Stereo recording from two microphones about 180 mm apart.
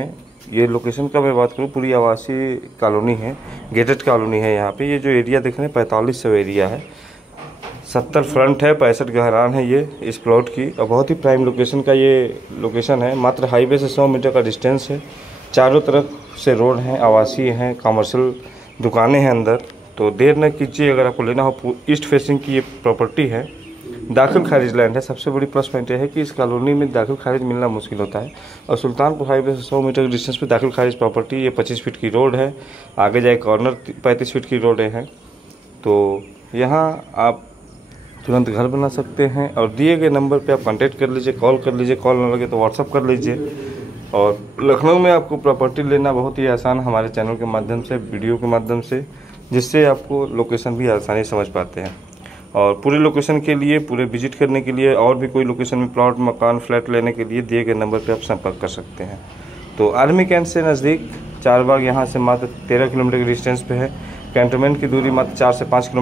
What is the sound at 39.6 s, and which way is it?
A man's voice, 5° left (ahead or behind).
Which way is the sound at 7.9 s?
5° right (ahead or behind).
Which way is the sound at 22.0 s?
5° right (ahead or behind).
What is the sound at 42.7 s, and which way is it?
Speech, 10° right (ahead or behind).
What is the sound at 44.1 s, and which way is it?
A man's voice, centre (ahead or behind).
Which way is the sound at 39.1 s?
20° left (ahead or behind).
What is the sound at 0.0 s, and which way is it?
A man's voice, 10° left (ahead or behind).